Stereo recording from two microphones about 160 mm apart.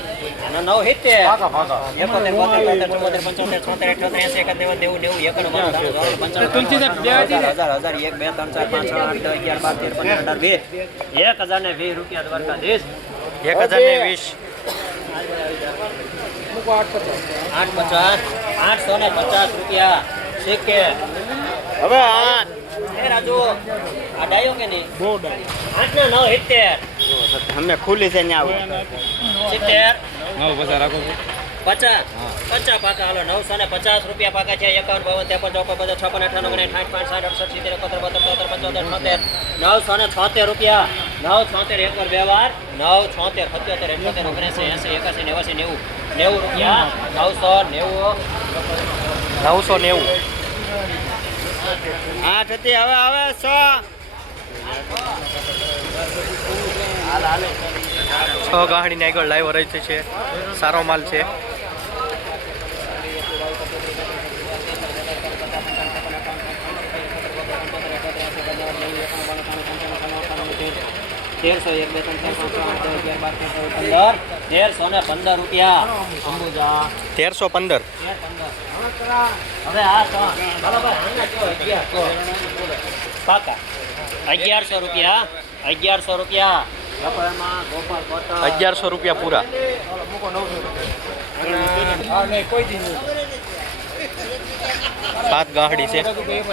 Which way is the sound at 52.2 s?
55° left (ahead or behind).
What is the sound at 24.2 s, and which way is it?
Speech, 40° left (ahead or behind).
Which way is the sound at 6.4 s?
50° left (ahead or behind).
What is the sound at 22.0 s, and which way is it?
Speech, 35° left (ahead or behind).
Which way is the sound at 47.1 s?
35° left (ahead or behind).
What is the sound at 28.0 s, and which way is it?
Speech, 60° left (ahead or behind).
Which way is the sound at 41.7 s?
65° left (ahead or behind).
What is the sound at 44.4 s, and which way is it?
Speech, 40° left (ahead or behind).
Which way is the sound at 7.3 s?
20° left (ahead or behind).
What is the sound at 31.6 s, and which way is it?
Speech, 65° left (ahead or behind).